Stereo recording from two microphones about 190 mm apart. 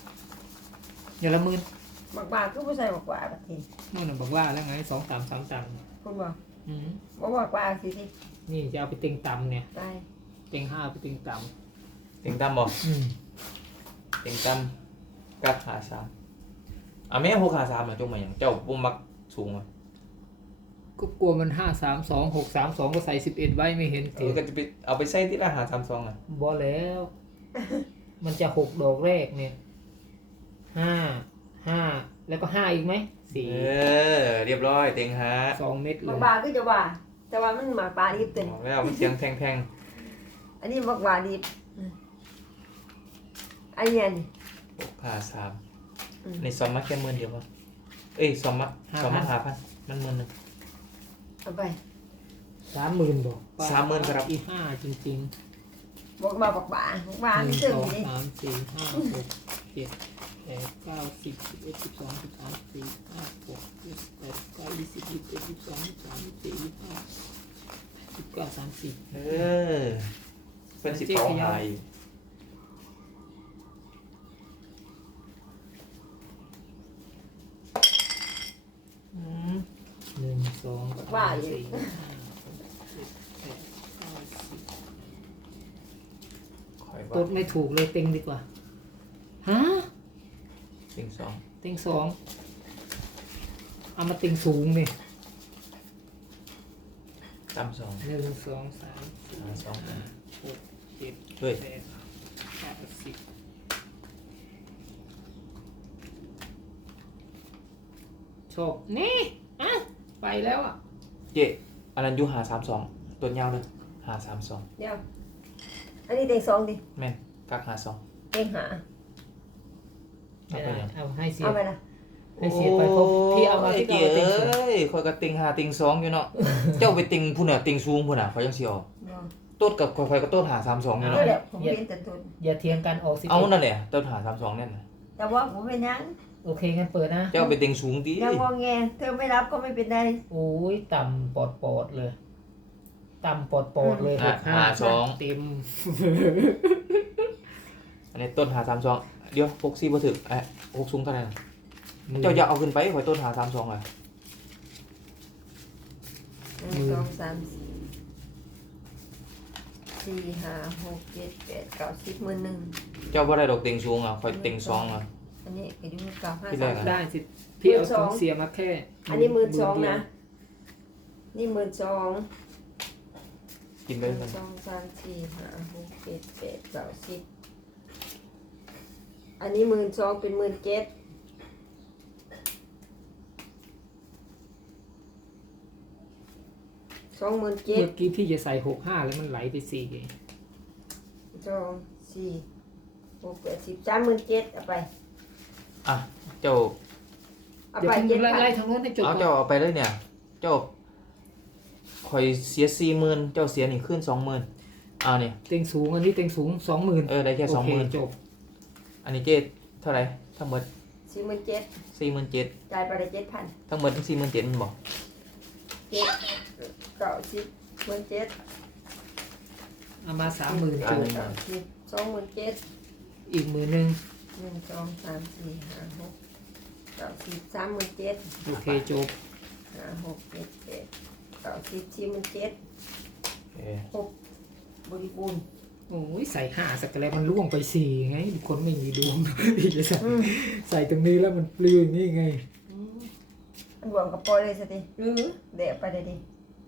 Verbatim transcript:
อย่าละหมื่นบักบาก็ผู้ชายบักบาแบบทีนู่นน่ะบักว่าแล้วไงสองสามสามต่ำคุณบอกอืมบอกบักบาสิที่นี่จะเอาไปเต็งต่ำเนี่ยได้เต็งห้าไปเต็งต่ำเต็งต่ำบอกอืมเต็งต่ำกับหาสามอ่ะแม่หกหาสามเหรอจงมาอย่างเจ้าปุ่มมักสูงมั้ยก็กลัวมันห้าสามสองหกสามสองก็ใส่สิบเอ็ดไว้ไม่เห็นเออก็จะไปเอาไปใส่ที่ละหาสามสองอ่ะบ่แล้วมันจะหกดอกแรกเนี่ยห้าห้าแล้วก็ห้าอีกไหมสี่เออเรียบร้อยเต็งห้าสองเม็ดเลยบักบาก็จะว่าแต่ว่ามันหมากปลาดิบเต็มแล้วมันเสียงแทงๆอันนี้บักบาดิบอันนี้อันนี้หกห้าสามในซอมมัดแค่หมื่นเดียววะเอ้ยซอมมัดซอมมัดหาพันมันหมื่นหนึ่งเอาไปสามหมื่นบอกสามหมื่นครับอีห้าจริงๆบอกมาบอกบ่าบอกบ่าหนึ่งสองสามสี่ห้าหกเจ็ดแปดเก้าสิบสิบเอ็ดสิบสองสิบสามสิบสี่ห้าหกเจ็ดแปดเก้ายี่สิบยี่สิบเอ็ดยี่สิบสองยี่สิบสามยี่สิบสี่ยี่สิบห้าสิบเก้าสามสิบเออเป็นสิบสองไงหนึ่งสองสามสี่ห้าหกเจ็ดแปดเก้าสิบตดไม่ถูกเลยเต็งดีกว่าฮะเต็งสองเต็งสองเอามาเต็งสูงนี่ต่ำสองหนึ่งสองสามสี่ห้าหกเจ็ดแปดเก้าสิบโชคนี่อะไปแล้วอ่ะเจ๊อันนั้นอยู่หาสามสองตัวยาวเลยหาสามสองเดี๋ยวอันนี้เต็งสองดิแม่นกักหาสองเต็งหาเอาไปยังเอาให้เสียเอาไปนะให้เสียไปเพราะพี่เอามาที่เก๋เอ้ยคอยกับเต็งหาเต็งสองอยู่เนาะเจ้าไปเต็งผู้เนี่ยเต็งสูงผู้น่ะเขายังเสียวต้นกับคอยกับต้นหาสามสองอยู่เนาะอย่าเทียงกันออกสิเอานั่นแหละต้นหาสามสองเนี่ยนะแต่ว่าผมเป็นยังโอเคงั้นเปิดนะเจ้าไปเต็งสูงดียังงอแงเธอไม่รับก็ไม่เป็นไรโอ้ยต่ำปอดปอดเลยต่ำปอดปอดเลยหาสองเต็มอันนี้ต้นหาสามสองเดี๋ยวหกสี่บ่ถึงไอ้หกสูงเท่าไหร่เจ้าอยากเอาขึ้นไปหอยต้นหาสามสองเลยหนึ่งสองสามสี่ห้าหกเจ็ดแปดเก้าสิบหมื่นหนึ่งเจ้าบ่ได้ดอกเต็งสูงอ่ะคอยเต็งสองอ่ะอันนี้อายุเก้าห้าสามได้สิพี่เอาของเสียมาแค่อันนี้หมื่นสองนะนี่หมื่นสองกินได้ไหมสองสามสี่ห้าหกเจ็ดแปดเก้าสิบอันนี้หมื่นสองเป็นหมื่นเจ็ดสองหมื่นเจ็ดเมื่อกี้พี่จะใส่หกห้าแล้วมันไหลไปสี่เองสองสี่หกแปดสิบสามหมื่นเจ็ดเอาไปอ่ะเจ้าเอาไปเจ็ดพันไล่ทางโน้นให้จบเอาเจ้าเอาไปเลยเนี่ยเจ้าคอยเสียสี่หมื่นเจ้าเสียหนึ่งขึ้นสองหมื่นเอาเนี่ยเต็งสูงอันนี้เต็งสูงสองหมื่นเออได้แค่สองหมื่นจบอันนี้เจ็ดเท่าไหร่ทั้งหมดสี่หมื่นเจ็ดสี่หมื่นเจ็ดจ่ายไปได้เจ็ดพันทั้งหมดทั้งสี่หมื่นเจ็ดมันบอกเจ็ดเก้าสิบหมื่นเจ็ดเอามาสามหมื่นจบสองหมื่นเจ็ดอีกหมื่นหนึ่งหนึ่งสองสามสี่ห้าหกเก้าสิบสามหมื่นเจ็ดโอเคจบห้าหกเจ็ดแปดเก้าสิบสี่หมื่นเจ็ดหกบริบูรณ์โอ้ยใส่ห้าสักแล้วมันล่วงไปสี่ไงคนไม่มีดวงที่จะใส่ใส่ตรงนี้แล้วมันปลิวอย่างนี้ไงมันรวมกับปอยเลยสิเดี๋ยวไปเลยดิ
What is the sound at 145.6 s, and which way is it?
Speech, 45° right (ahead or behind).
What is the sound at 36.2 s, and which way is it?
A woman's voice, 15° left (ahead or behind).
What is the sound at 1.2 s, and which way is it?
Speech, 45° right (ahead or behind).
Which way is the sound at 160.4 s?
10° left (ahead or behind).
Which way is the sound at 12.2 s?
35° left (ahead or behind).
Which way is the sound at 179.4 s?
20° left (ahead or behind).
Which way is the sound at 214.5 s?
10° left (ahead or behind).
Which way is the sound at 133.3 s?
35° left (ahead or behind).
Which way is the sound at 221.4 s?
10° left (ahead or behind).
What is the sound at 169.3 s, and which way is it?
Speech, 30° left (ahead or behind).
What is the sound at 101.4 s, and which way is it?
Speech, 30° left (ahead or behind).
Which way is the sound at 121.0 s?
45° right (ahead or behind).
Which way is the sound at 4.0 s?
45° right (ahead or behind).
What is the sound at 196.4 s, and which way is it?
Speech, 25° left (ahead or behind).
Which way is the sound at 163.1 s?
35° left (ahead or behind).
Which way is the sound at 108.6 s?
35° right (ahead or behind).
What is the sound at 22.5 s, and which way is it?
Speech, 45° right (ahead or behind).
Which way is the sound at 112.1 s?
30° left (ahead or behind).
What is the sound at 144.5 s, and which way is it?
Speech, 55° right (ahead or behind).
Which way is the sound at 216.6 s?
15° left (ahead or behind).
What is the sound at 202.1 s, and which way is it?
Speech, 25° left (ahead or behind).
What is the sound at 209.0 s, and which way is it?
Speech, 25° left (ahead or behind).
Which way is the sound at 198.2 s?
45° right (ahead or behind).